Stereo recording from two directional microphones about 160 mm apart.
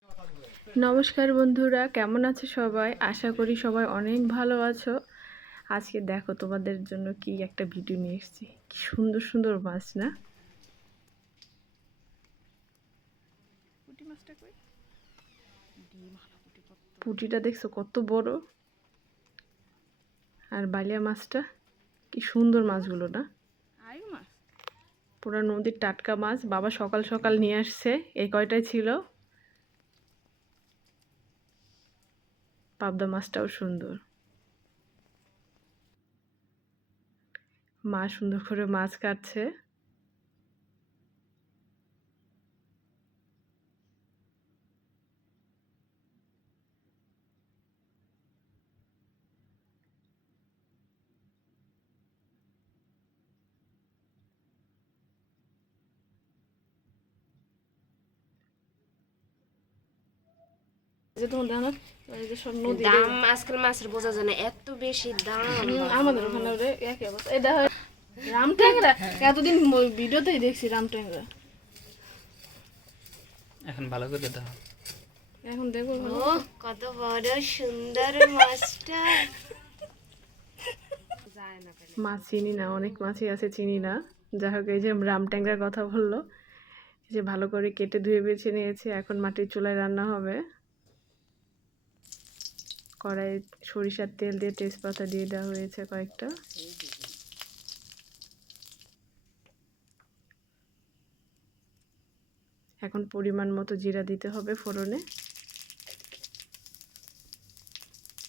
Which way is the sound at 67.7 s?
50° right (ahead or behind).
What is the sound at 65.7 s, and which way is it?
Speech, 40° left (ahead or behind).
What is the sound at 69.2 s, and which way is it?
Speech, 60° left (ahead or behind).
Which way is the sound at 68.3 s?
50° left (ahead or behind).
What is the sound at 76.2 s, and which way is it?
Speech, 40° right (ahead or behind).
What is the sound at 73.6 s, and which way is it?
Speech, 5° left (ahead or behind).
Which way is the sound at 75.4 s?
55° left (ahead or behind).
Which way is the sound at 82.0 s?
20° right (ahead or behind).